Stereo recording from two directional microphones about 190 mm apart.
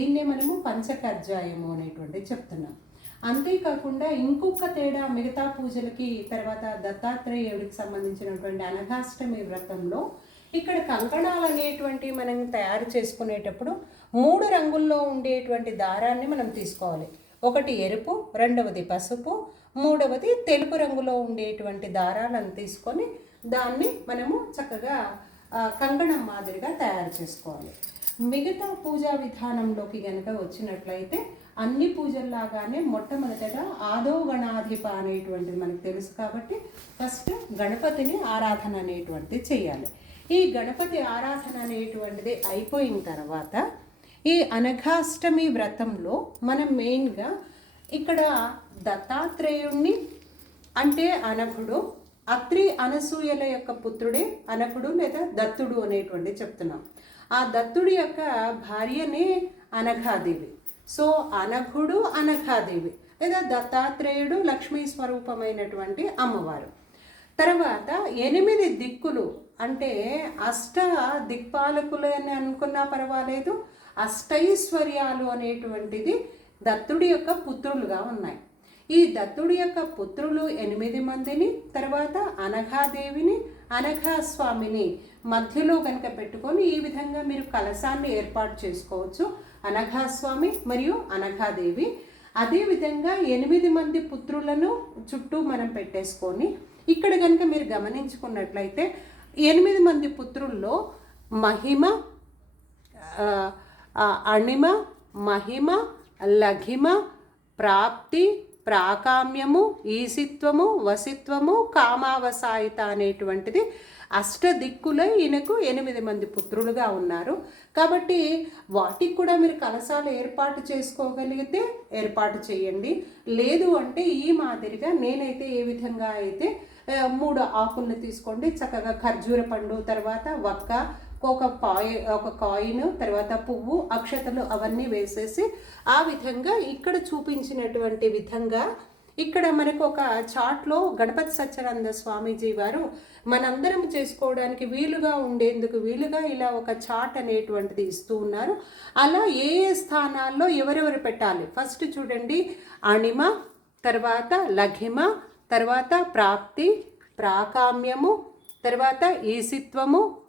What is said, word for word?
దీన్నే మనము పంచకర్జాయము అనేటువంటిది చెప్తున్నాం. అంతేకాకుండా ఇంకొక తేడా మిగతా పూజలకి తర్వాత దత్తాత్రేయుడికి సంబంధించినటువంటి అనఘాష్టమి వ్రతంలో ఇక్కడ కంకణాలు అనేటువంటివి మనం తయారు చేసుకునేటప్పుడు మూడు రంగుల్లో ఉండేటువంటి దారాన్ని మనం తీసుకోవాలి. ఒకటి ఎరుపు, రెండవది పసుపు, మూడవది తెలుపు రంగులో ఉండేటువంటి దారాలను తీసుకొని దాన్ని మనము చక్కగా కంకణం మాదిరిగా తయారు చేసుకోవాలి. మిగతా పూజా విధానంలోకి కనుక వచ్చినట్లయితే అన్ని పూజల్లాగానే మొట్టమొదట ఆదో గణాధిప అనేటువంటిది మనకు తెలుసు కాబట్టి ఫస్ట్ గణపతిని ఆరాధన అనేటువంటిది చేయాలి. ఈ గణపతి ఆరాధన అనేటువంటిది అయిపోయిన తర్వాత ఈ అనఘాష్టమి వ్రతంలో మనం మెయిన్గా ఇక్కడ దత్తాత్రేయుణ్ణి అంటే అనఘుడు, అత్రి అనసూయల యొక్క పుత్రుడే అనఘుడు లేదా దత్తుడు అనేటువంటి చెప్తున్నాం. ఆ దత్తుడి యొక్క భార్యనే అనఘాదేవి. సో అనఘుడు అనఘాదేవి లేదా దత్తాత్రేయుడు లక్ష్మీ స్వరూపమైనటువంటి అమ్మవారు. తర్వాత ఎనిమిది దిక్కులు అంటే అష్ట దిక్పాలకులు అని అనుకున్నా పర్వాలేదు, అష్టైశ్వర్యాలు అనేటువంటిది దత్తుడి యొక్క పుత్రులుగా ఉన్నాయి. ఈ దత్తుడి యొక్క పుత్రులు ఎనిమిది మందిని, తర్వాత అనఘాదేవిని, అనఘాస్వామిని మధ్యలో కనుక పెట్టుకొని ఈ విధంగా మీరు కలశాన్ని ఏర్పాటు చేసుకోవచ్చు. అనఘాస్వామి మరియు అనఘాదేవి. అదేవిధంగా ఎనిమిది మంది పుత్రులను చుట్టూ మనం పెట్టేసుకొని ఇక్కడ కనుక మీరు గమనించుకున్నట్లయితే ఎనిమిది మంది పుత్రుల్లో మహిమ, అణిమ, మహిమ, లఘిమ, ప్రాప్తి, ప్రాకామ్యము, ఈసిత్వము, వసిత్వము, కామావసాయిత అనేటువంటిది అష్టదిక్కులై ఈయనకు ఎనిమిది మంది పుత్రులుగా ఉన్నారు. కాబట్టి వాటికి కూడా మీరు కలశాలు ఏర్పాటు చేసుకోగలిగితే ఏర్పాటు చేయండి. లేదు అంటే ఈ మాదిరిగా నేనైతే ఏ విధంగా అయితే మూడు ఆకుల్ని తీసుకోండి, చక్కగా ఖర్జూర పండు, తర్వాత వక్క, ఒక కాయి ఒక కాయిన్, తర్వాత పువ్వు, అక్షతలు అవన్నీ వేసేసి ఆ విధంగా ఇక్కడ చూపించినటువంటి విధంగా ఇక్కడ మనకు ఒక చాట్లో గణపతి సత్యానంద స్వామీజీ వారు మనందరం చేసుకోవడానికి వీలుగా ఉండేందుకు వీలుగా ఇలా ఒక చాట్ అనేటువంటిది ఇస్తూ ఉన్నారు. అలా ఏ ఏ స్థానాల్లో ఎవరెవరు పెట్టాలి ఫస్ట్ చూడండి. అణిమ, తర్వాత లఘిమ, తర్వాత ప్రాప్తి, ప్రాకామ్యము, తర్వాత ఈసిత్వము,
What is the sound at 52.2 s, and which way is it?
A woman's voice, 20° right (ahead or behind).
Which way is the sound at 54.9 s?
20° right (ahead or behind).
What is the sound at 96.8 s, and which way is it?
A woman's voice, 20° right (ahead or behind).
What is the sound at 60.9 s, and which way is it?
A woman's voice, 20° right (ahead or behind).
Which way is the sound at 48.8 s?
5° left (ahead or behind).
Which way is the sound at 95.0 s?
10° right (ahead or behind).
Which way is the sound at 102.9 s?
10° right (ahead or behind).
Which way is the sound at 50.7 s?
Centre (ahead or behind).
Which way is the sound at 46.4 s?
20° left (ahead or behind).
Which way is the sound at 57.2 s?
15° right (ahead or behind).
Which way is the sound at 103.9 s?
15° right (ahead or behind).